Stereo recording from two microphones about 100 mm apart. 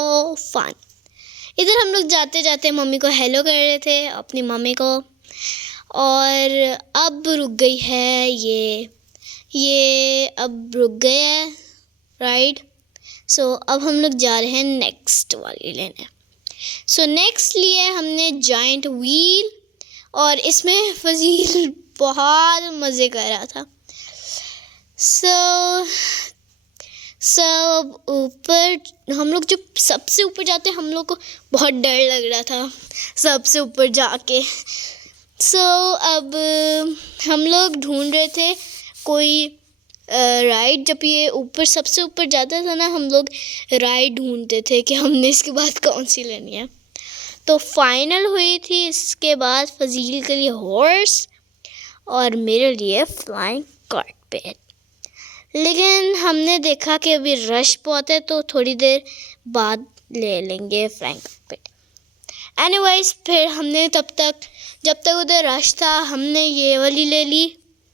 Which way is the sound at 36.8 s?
20° right (ahead or behind).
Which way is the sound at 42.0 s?
60° right (ahead or behind).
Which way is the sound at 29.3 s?
40° right (ahead or behind).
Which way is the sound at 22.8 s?
45° right (ahead or behind).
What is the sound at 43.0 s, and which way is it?
A woman's voice, 50° right (ahead or behind).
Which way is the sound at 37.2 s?
50° right (ahead or behind).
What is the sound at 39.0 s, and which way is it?
A woman's voice, 20° right (ahead or behind).